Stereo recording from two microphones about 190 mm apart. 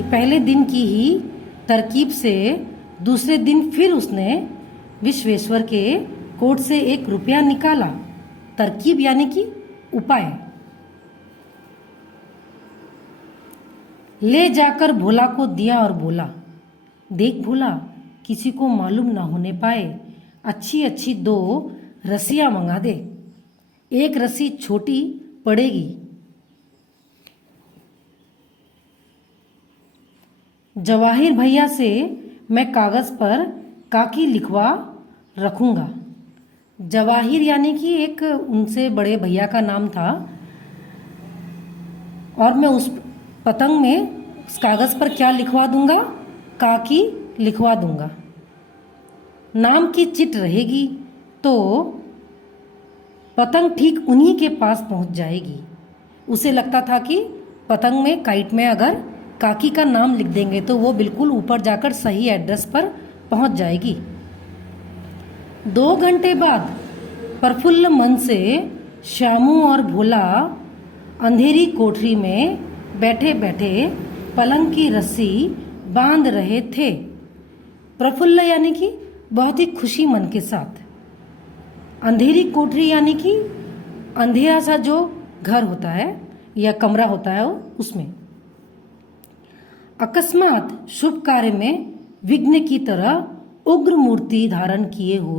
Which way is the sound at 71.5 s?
40° left (ahead or behind).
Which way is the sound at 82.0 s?
40° left (ahead or behind).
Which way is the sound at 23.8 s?
45° left (ahead or behind).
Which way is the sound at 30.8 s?
35° left (ahead or behind).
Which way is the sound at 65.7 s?
40° left (ahead or behind).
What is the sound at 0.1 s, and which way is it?
Speech, 45° left (ahead or behind).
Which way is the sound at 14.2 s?
40° left (ahead or behind).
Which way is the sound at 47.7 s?
40° left (ahead or behind).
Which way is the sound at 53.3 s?
40° left (ahead or behind).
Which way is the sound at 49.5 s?
40° left (ahead or behind).